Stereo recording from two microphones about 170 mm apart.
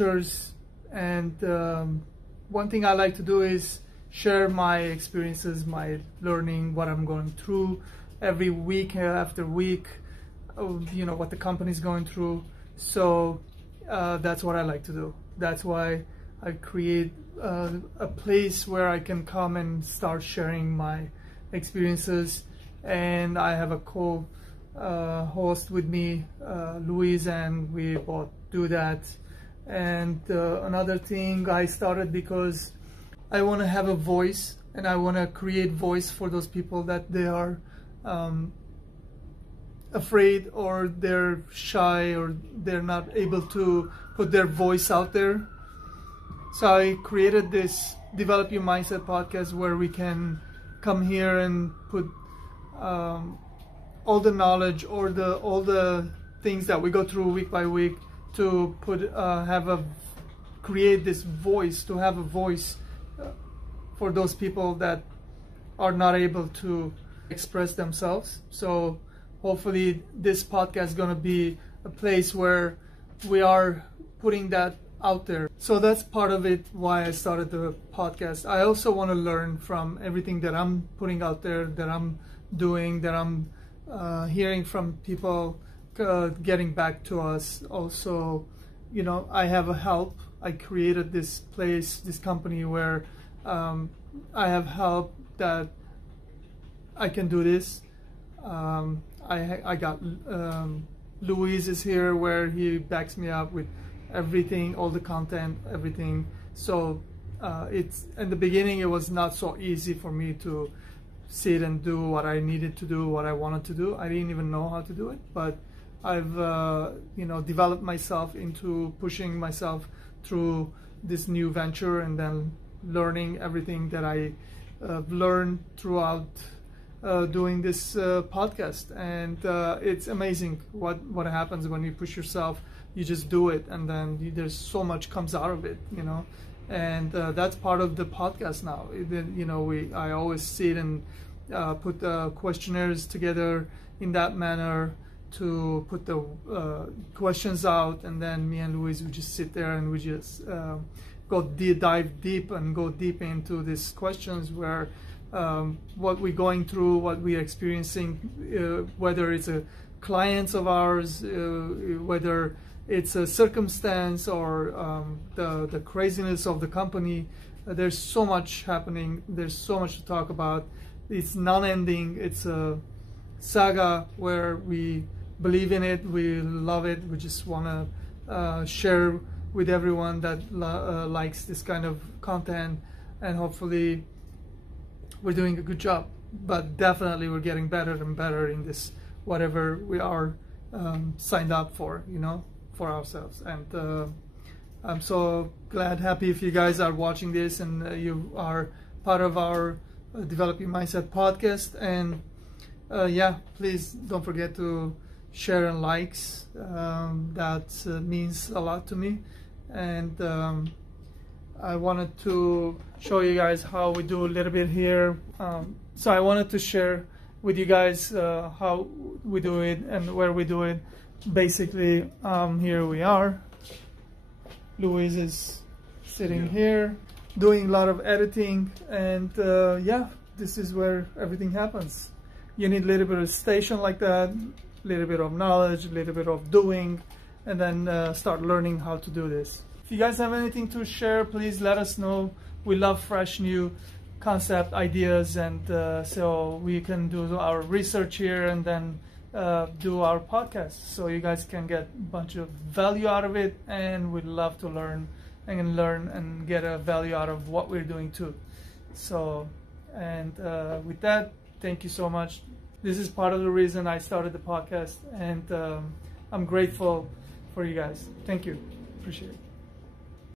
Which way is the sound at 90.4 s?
10° left (ahead or behind).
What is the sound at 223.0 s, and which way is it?
Speech, 10° right (ahead or behind).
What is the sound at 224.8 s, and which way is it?
Speech, 45° right (ahead or behind).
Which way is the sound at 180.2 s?
5° left (ahead or behind).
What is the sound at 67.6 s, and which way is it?
Speech, 5° right (ahead or behind).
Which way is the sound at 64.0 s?
Centre (ahead or behind).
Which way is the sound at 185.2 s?
Centre (ahead or behind).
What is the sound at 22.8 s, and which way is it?
Speech, 10° right (ahead or behind).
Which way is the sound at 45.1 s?
Centre (ahead or behind).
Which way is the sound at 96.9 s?
5° left (ahead or behind).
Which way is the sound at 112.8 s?
5° left (ahead or behind).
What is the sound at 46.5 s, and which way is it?
Speech, 5° right (ahead or behind).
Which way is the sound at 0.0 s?
10° right (ahead or behind).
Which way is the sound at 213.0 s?
Centre (ahead or behind).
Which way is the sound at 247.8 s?
Centre (ahead or behind).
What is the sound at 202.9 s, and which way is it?
Speech, 5° left (ahead or behind).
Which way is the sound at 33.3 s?
Centre (ahead or behind).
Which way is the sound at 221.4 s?
15° left (ahead or behind).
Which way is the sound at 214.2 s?
10° left (ahead or behind).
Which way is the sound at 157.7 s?
Centre (ahead or behind).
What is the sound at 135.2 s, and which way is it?
Speech, centre (ahead or behind).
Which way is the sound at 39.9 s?
Centre (ahead or behind).